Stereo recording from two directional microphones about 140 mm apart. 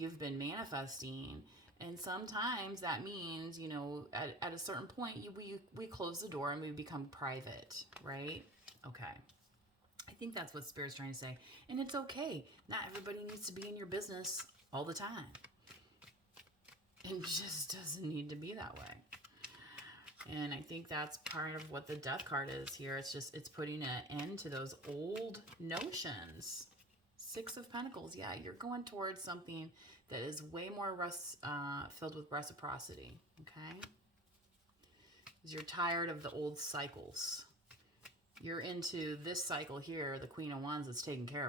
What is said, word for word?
you've been manifesting. And sometimes that means, you know, at, at a certain point, you, we, we close the door and we become private, right? Okay. I think that's what Spirit's trying to say. And it's okay. Not everybody needs to be in your business all the time. It just doesn't need to be that way. And I think that's part of what the Death card is here. It's just, it's putting an end to those old notions. Six of Pentacles. Yeah, you're going towards something that is way more res uh, filled with reciprocity. Okay? Because you're tired of the old cycles. You're into this cycle here. The Queen of Wands is taken care of.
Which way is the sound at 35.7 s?
30° right (ahead or behind).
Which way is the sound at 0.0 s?
25° right (ahead or behind).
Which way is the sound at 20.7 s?
30° right (ahead or behind).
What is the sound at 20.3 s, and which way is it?
A woman's voice, 30° right (ahead or behind).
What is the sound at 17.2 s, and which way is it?
A woman's voice, 30° right (ahead or behind).